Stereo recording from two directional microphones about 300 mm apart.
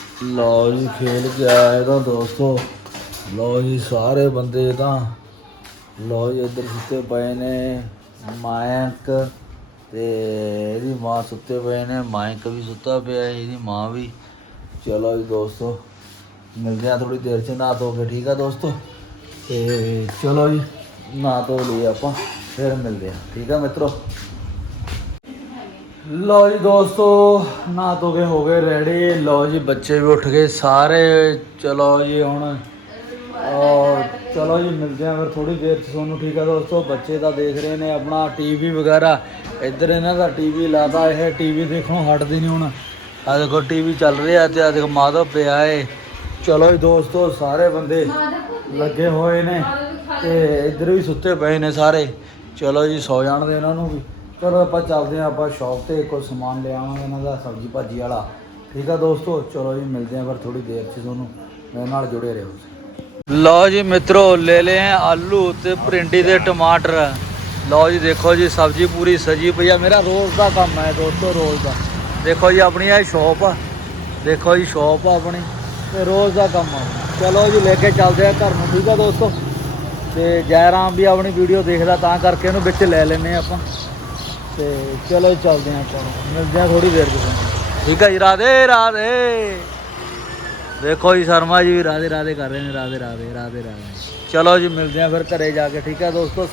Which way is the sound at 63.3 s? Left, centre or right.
Centre.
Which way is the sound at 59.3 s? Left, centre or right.
Centre.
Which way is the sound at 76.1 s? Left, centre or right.
Centre.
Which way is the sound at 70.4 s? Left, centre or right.
Centre.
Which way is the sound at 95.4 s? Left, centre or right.
Centre.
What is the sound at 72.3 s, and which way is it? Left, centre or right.
Speech, centre.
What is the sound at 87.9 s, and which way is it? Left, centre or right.
Speech, centre.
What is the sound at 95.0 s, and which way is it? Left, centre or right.
Speech, left.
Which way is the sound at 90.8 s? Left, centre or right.
Centre.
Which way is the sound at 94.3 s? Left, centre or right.
Centre.